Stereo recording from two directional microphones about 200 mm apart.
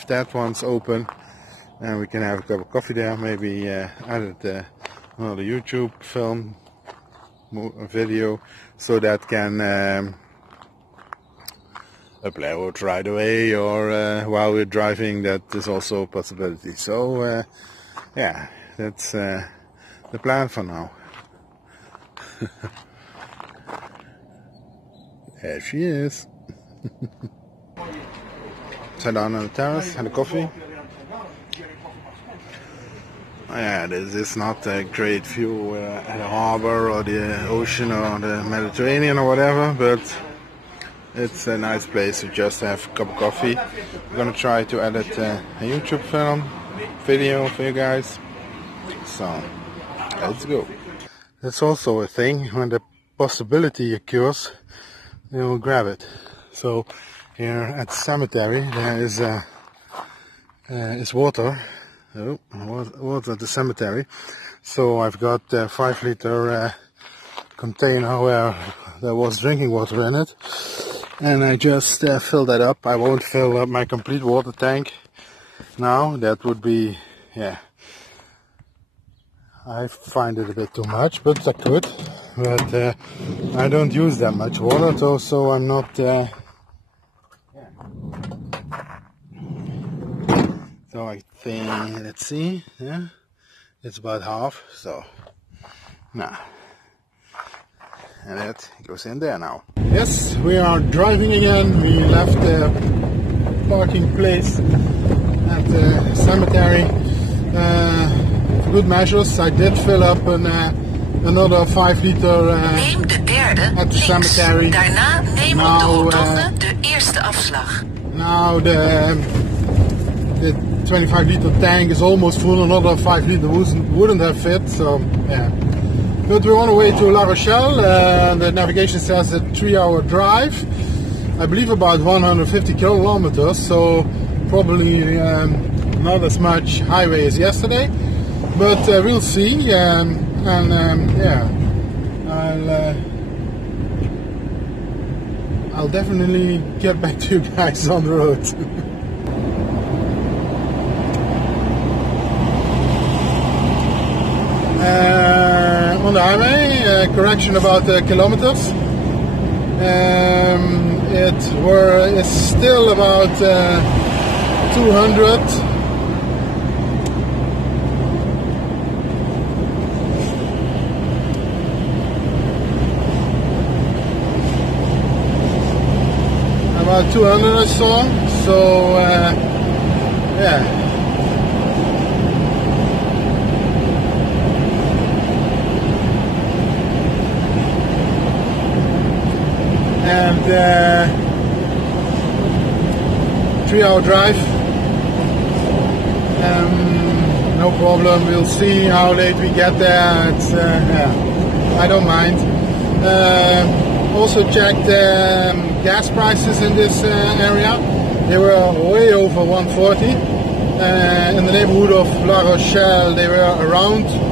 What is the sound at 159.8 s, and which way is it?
A man's voice, 25° right (ahead or behind).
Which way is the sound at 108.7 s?
20° right (ahead or behind).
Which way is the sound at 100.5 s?
20° right (ahead or behind).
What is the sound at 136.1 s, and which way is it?
Speech, 20° right (ahead or behind).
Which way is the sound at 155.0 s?
20° right (ahead or behind).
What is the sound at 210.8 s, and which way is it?
Speech, 20° right (ahead or behind).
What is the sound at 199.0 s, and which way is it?
Speech, 20° right (ahead or behind).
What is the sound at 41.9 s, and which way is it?
Speech, centre (ahead or behind).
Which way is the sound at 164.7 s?
25° right (ahead or behind).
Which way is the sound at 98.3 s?
Centre (ahead or behind).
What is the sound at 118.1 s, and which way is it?
Speech, 20° right (ahead or behind).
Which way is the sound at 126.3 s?
20° right (ahead or behind).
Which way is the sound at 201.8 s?
20° right (ahead or behind).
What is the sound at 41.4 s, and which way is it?
A man's voice, 10° right (ahead or behind).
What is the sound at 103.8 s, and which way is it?
Speech, 15° right (ahead or behind).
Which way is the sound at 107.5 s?
20° right (ahead or behind).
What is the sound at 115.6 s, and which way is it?
Speech, 20° right (ahead or behind).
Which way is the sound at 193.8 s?
20° right (ahead or behind).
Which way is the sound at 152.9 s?
35° right (ahead or behind).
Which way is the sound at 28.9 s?
Centre (ahead or behind).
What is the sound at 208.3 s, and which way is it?
Speech, 20° right (ahead or behind).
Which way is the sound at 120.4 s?
20° right (ahead or behind).